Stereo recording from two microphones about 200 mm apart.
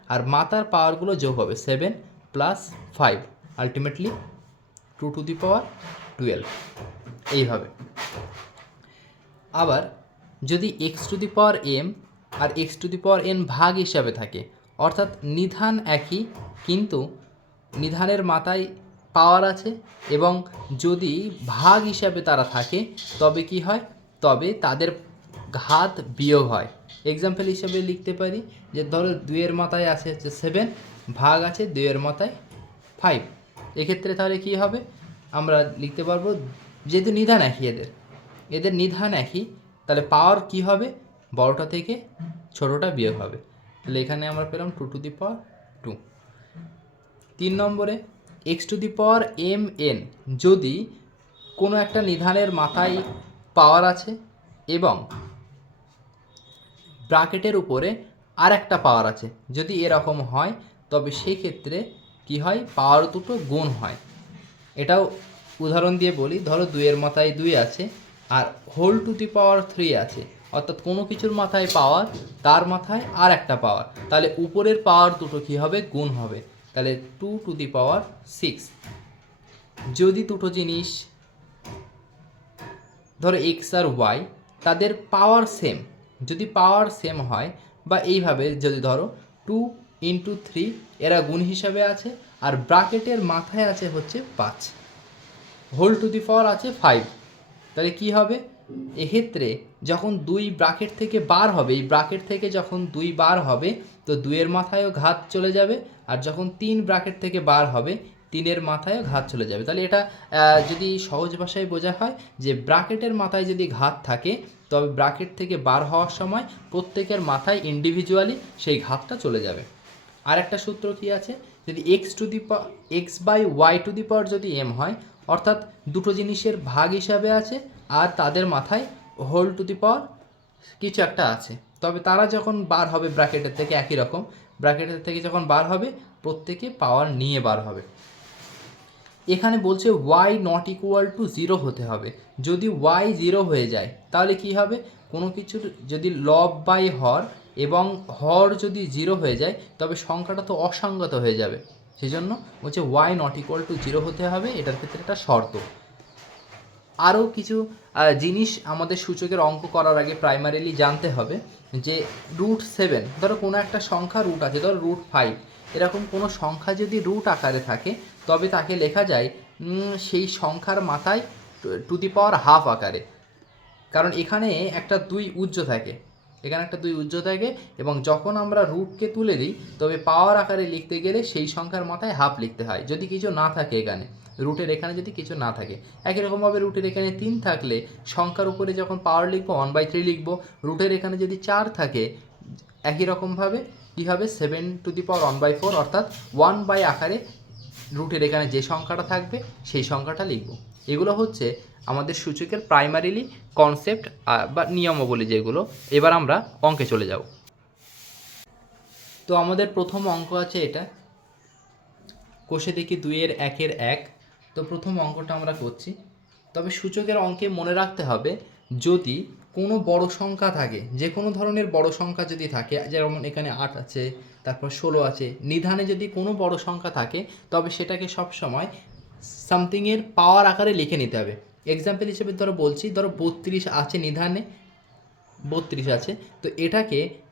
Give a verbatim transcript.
আর মাথার পাওয়ারগুলো যোগ হবে seven plus five, ultimately two to the power twelve, এইভাবে। আবার যদি x to the power M R x to the power N ভাগ হিসাবে থাকে, অর্থাৎ নিধান একই কিন্তু নিধানের মাথায় পাওয়ার আছে এবং যদি ভাগ হিসাবে তারা থাকে তবে কি হয়, তবে তাদের ঘাত বিয়োগ হয়। এক্সাম্পল হিসাবে লিখতে পারি যে ধরো দুইয়ের মাথায় আছে হচ্ছে সেভেন, ভাগ আছে দুইয়ের মাথায় ফাইভ, এক্ষেত্রে তাহলে কী হবে, আমরা লিখতে পারবো যেহেতু নিধান একই এদের এদের নিধান একই তাহলে পাওয়ার কি হবে, বড়টা থেকে ছোটোটা বিয়োগ হবে। তাহলে এখানে আমরা পেলাম two to the power two. তিন নম্বরে x to the power M N, যদি কোনো একটা নিধানের মাথায় পাওয়ার আছে এবং ব্র্যাকেটের উপরে আর একটা পাওয়ার আছে, যদি এরকম হয় তবে সেই ক্ষেত্রে কি হয়, পাওয়ার দুটো গুণ হয়। এটাও উদাহরণ দিয়ে বলি, ধরো দুইয়ের মাথায় দুই আছে আর whole to the power three আছে, অর্থাৎ কোনো কিছুর মাথায় পাওয়ার তার মাথায় আর একটা পাওয়ার, তাহলে উপরের পাওয়ার দুটো কী হবে, গুণ হবে, তাহলে two to the power six. যদি দুটো জিনিস ধরো এক্স আর ওয়াই তাদের পাওয়ার সেম, যদি পাওয়ার সেম হয় বা এইভাবে যদি ধরো টু ইন্টু থ্রি এরা গুণ হিসাবে আছে আর ব্র্যাকেটের মাথায় আছে হচ্ছে পাঁচ, হোল টু দি পাওয়ার আছে ফাইভ, তাহলে কি হবে, এক্ষেত্রে যখন দুই ব্র্যাকেট থেকে বার হবে, এই ব্র্যাকেট থেকে যখন দুই বার হবে তো দুইয়ের মাথায়ও ঘাত চলে যাবে, আর যখন তিন ব্র্যাকেট থেকে বার হবে তিনের মাথায়ও ঘাত চলে যাবে। তাহলে এটা যদি সহজ ভাষায় বোঝা হয় যে ব্র্যাকেটের মাথায় যদি ঘাত থাকে তবে ব্র্যাকেট থেকে বার হওয়ার সময় প্রত্যেকের মাথায় ইন্ডিভিজুয়ালি সেই ঘাতটা চলে যাবে। আর একটা সূত্র কি আছে, যদি x to the power x by Y to the পাওয়ার যদি এম হয়, অর্থাৎ দুটো জিনিসের ভাগ হিসাবে আছে আর তাদের মাথায় হোল টু দি পাওয়ার কিছু একটা আছে, তবে তারা যখন বার হবে ব্র্যাকেটের থেকে একই রকম, ব্র্যাকেটের থেকে যখন বার হবে প্রত্যেকে পাওয়ার নিয়ে বার হবে। এখানে বলছে why not equal to zero হতে হবে, যদি ওয়াই জিরো হয়ে যায় তাহলে কি হবে, কোনো কিছুর যদি লব বাই হর এবং হর যদি জিরো হয়ে যায় তবে সংখ্যাটা তো অসঙ্গত হয়ে যাবে, সেই জন্য বলছে why not equal to zero হতে হবে, এটার ক্ষেত্রে একটা শর্ত। আরও কিছু জিনিস আমাদের সূচকের অঙ্ক করার আগে প্রাইমারিলি জানতে হবে যে রুট সেভেন, ধরো কোনো একটা সংখ্যা রুট আছে, ধরো রুট ফাইভ, এরকম কোনো সংখ্যা যদি রুট আকারে থাকে তবে তাকে লেখা যায় সেই সংখ্যার মাথায় টু দি পাওয়ার হাফ আকারে, কারণ এখানে একটা দুই উজ্জ থাকে, এখানে একটা দুই উজ্জ থাকে এবং যখন আমরা রুটকে তুলে দিই তবে পাওয়ার আকারে লিখতে গেলে সেই সংখ্যার মাথায় হাফ লিখতে হয়, যদি কিছু না থাকে এখানে রুটের এখানে যদি কিছু না থাকে। একই রকমভাবে রুটের এখানে তিন থাকলে সংখ্যার উপরে যখন পাওয়ার লিখবো ওয়ান বাই থ্রি লিখবো, রুটের এখানে যদি চার থাকে একই রকমভাবে কী হবে, seven to the power one by four, অর্থাৎ ওয়ান বাই আকারে রুটের এখানে যে সংখ্যাটা থাকবে সেই সংখ্যাটা লিখব। এগুলো হচ্ছে আমাদের সূচকের প্রাইমারিলি কনসেপ্ট বা নিয়মাবলী যেগুলো। এবার আমরা অঙ্কে চলে যাব। তো আমাদের প্রথম অঙ্ক আছে এটা, কোষে দেখি দুইয়ের একের এক। তো প্রথম অঙ্কটা আমরা করছি, তবে সূচকের অঙ্কে মনে রাখতে হবে যদি কোনো বড় সংখ্যা থাকে, যে কোনো ধরনের বড় সংখ্যা যদি থাকে, যেমন এখানে আট আছে, তারপর ষোলো আছে, নিধানে যদি কোনো বড় সংখ্যা থাকে তবে সেটাকে সবসময় সামথিংয়ের পাওয়ার আকারে লিখে নিতে হবে। এক্সাম্পল হিসেবে ধরো বলছি, ধরো বত্রিশ আছে নিধানে, বত্রিশ আছে, তো এটাকে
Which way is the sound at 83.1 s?
30° left (ahead or behind).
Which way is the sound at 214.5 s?
55° left (ahead or behind).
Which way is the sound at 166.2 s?
20° left (ahead or behind).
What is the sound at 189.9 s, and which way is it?
Speech, 20° left (ahead or behind).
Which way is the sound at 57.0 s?
25° left (ahead or behind).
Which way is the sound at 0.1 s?
30° left (ahead or behind).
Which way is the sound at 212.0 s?
35° left (ahead or behind).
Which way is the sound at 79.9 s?
30° left (ahead or behind).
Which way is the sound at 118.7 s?
25° left (ahead or behind).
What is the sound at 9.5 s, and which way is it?
Speech, 35° left (ahead or behind).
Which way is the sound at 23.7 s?
30° left (ahead or behind).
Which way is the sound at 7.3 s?
20° left (ahead or behind).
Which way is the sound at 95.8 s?
30° left (ahead or behind).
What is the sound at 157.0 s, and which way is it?
Speech, 20° left (ahead or behind).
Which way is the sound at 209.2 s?
30° left (ahead or behind).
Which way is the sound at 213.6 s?
35° left (ahead or behind).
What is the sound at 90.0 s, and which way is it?
Speech, 35° left (ahead or behind).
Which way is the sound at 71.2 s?
25° left (ahead or behind).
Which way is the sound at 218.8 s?
35° left (ahead or behind).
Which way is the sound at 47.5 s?
30° left (ahead or behind).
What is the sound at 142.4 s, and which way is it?
Speech, 30° left (ahead or behind).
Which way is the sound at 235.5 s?
35° left (ahead or behind).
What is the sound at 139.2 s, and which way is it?
Speech, 25° left (ahead or behind).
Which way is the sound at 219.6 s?
45° left (ahead or behind).